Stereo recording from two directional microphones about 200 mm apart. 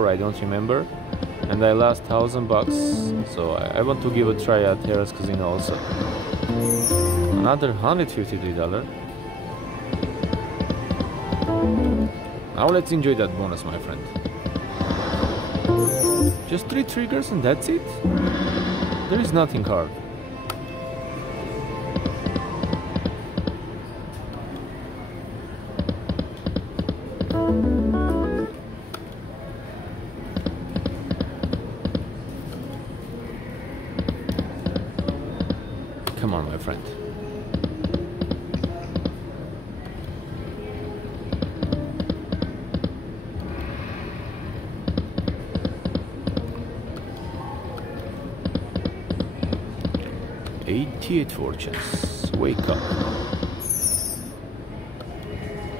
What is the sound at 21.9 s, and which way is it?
Music, 15° right (ahead or behind).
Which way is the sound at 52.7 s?
15° right (ahead or behind).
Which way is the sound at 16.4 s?
30° right (ahead or behind).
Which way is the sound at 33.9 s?
15° right (ahead or behind).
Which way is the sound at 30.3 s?
15° right (ahead or behind).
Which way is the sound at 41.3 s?
15° right (ahead or behind).